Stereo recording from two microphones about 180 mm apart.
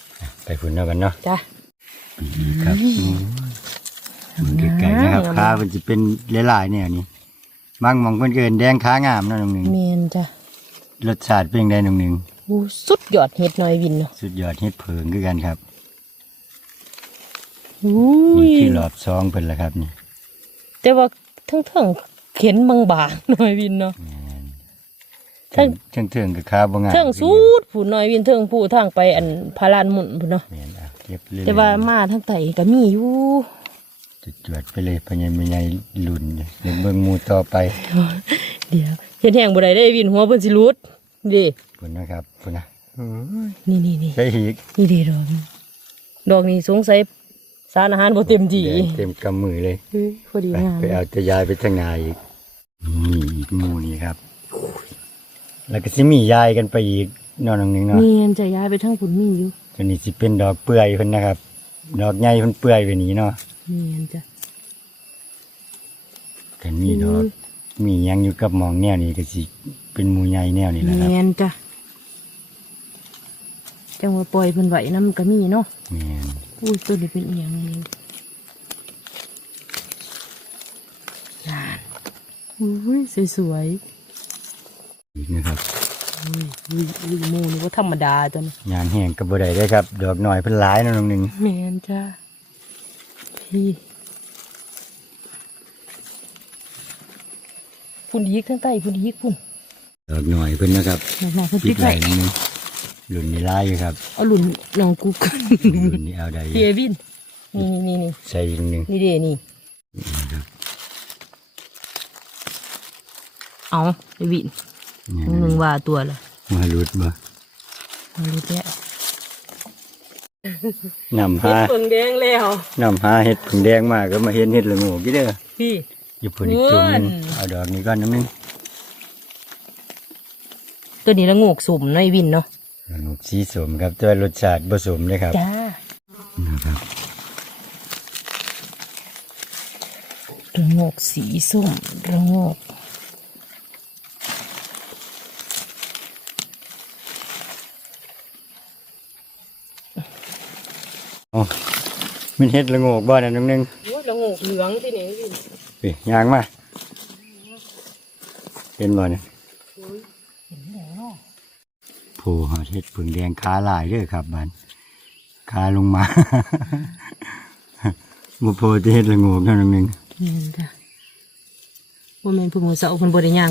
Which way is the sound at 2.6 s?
25° right (ahead or behind).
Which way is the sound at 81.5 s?
45° left (ahead or behind).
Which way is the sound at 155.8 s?
5° left (ahead or behind).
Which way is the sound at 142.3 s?
25° left (ahead or behind).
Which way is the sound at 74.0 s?
40° left (ahead or behind).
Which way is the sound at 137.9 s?
5° left (ahead or behind).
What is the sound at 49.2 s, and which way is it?
Speech, centre (ahead or behind).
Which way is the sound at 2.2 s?
10° right (ahead or behind).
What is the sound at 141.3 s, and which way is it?
Speech, 55° left (ahead or behind).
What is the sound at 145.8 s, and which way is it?
Crumpling, 40° left (ahead or behind).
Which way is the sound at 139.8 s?
60° left (ahead or behind).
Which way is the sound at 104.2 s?
55° left (ahead or behind).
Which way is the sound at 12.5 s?
20° right (ahead or behind).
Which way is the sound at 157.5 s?
20° left (ahead or behind).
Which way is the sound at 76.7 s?
40° left (ahead or behind).